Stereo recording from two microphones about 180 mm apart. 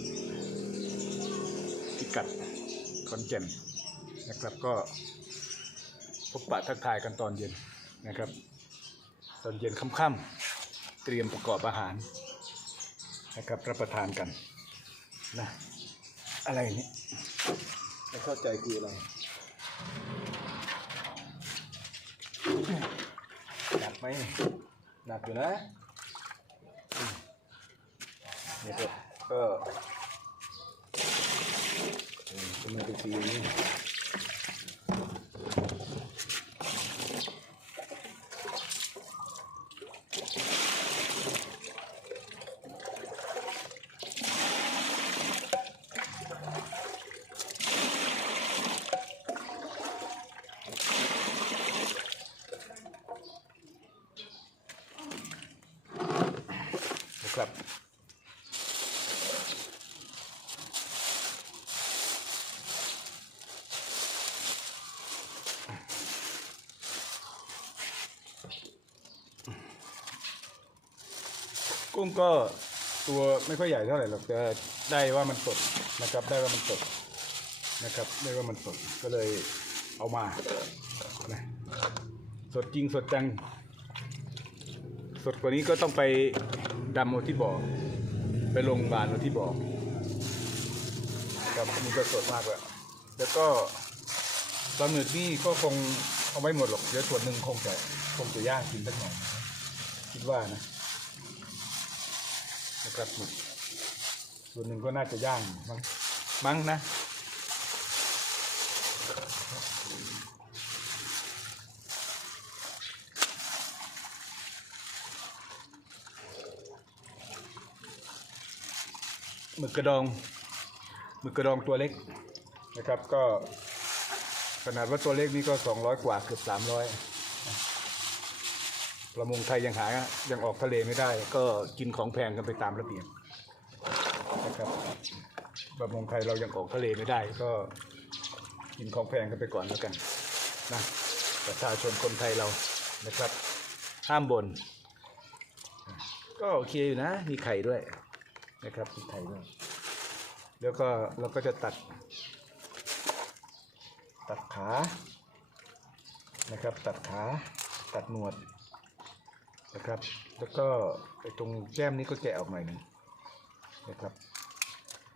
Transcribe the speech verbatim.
พิกัดขอนแก่นนะครับก็พบปะทักทายกันตอนเย็นนะครับตอนเย็นค่ำๆเตรียมประกอบอาหารนะครับรับประทานกันนะอะไรนี่ไม่เข้าใจคืออะไรหนักไหมหนักอยู่นะนี่ครับก็ทำไมเป็นสีนี้ครับกุ้งก็ตัวไม่ค่อยใหญ่เท่าไหร่หรอกแต่ได้ว่ามันสดนะครับได้ว่ามันสดนะครับได้ว่ามันสดก็เลยเอามาสดจริงสดจังสดกว่านี้ก็ต้องไปดำเอาที่บ่อไปลงบานเอาที่บ่อครับนี่ก็สดมากแล้วแล้วก็ปลาหมึกนี่ก็คงเอาไว้หมดหรอกเดี๋ยวส่วนหนึ่งคงจะคงจะย่างกินสักหน่อยคิดว่านะนะครับหมึกส่วนหนึ่งก็น่าจะย่างมั้งมั้งนะหมึกกระดองหมึกกระดองตัวเล็กนะครับก็ขนาดว่าตัวเล็กนี่ก็สองร้อยกว่าเกือบสามร้อยประมงไทยยังหายังออกทะเลไม่ได้ก็กินของแพงกันไปตามระเบียบนะครับประมงไทยเรายังออกทะเลไม่ได้ก็กินของแพงกันไปก่อนแล้วกันนะประชาชนคนไทยเรานะครับห้ามบ่นก็โอเคอยู่นะมีไข่ด้วยนะครับมีไข่ด้วยแล้วก็เราก็จะตัดตัดขานะครับตัดขาตัดหนวดนะครับแล้วก็ไอ้ตรงแก้มนี้ก็แกะออกหน่อยหนึ่งนะครับ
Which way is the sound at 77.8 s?
20° right (ahead or behind).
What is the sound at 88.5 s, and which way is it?
Speech, centre (ahead or behind).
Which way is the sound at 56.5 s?
20° right (ahead or behind).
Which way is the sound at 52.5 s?
15° right (ahead or behind).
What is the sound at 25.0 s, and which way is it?
Speech, 20° right (ahead or behind).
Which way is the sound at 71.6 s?
20° right (ahead or behind).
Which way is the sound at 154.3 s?
5° right (ahead or behind).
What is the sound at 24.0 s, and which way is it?
Speech, 10° right (ahead or behind).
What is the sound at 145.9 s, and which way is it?
Speech, centre (ahead or behind).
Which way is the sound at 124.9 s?
Centre (ahead or behind).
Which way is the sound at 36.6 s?
40° right (ahead or behind).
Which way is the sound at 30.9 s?
40° right (ahead or behind).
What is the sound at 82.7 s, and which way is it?
Speech, 5° right (ahead or behind).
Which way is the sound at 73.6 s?
Centre (ahead or behind).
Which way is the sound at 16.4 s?
5° right (ahead or behind).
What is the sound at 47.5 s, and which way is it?
Water, 35° right (ahead or behind).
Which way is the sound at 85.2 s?
5° right (ahead or behind).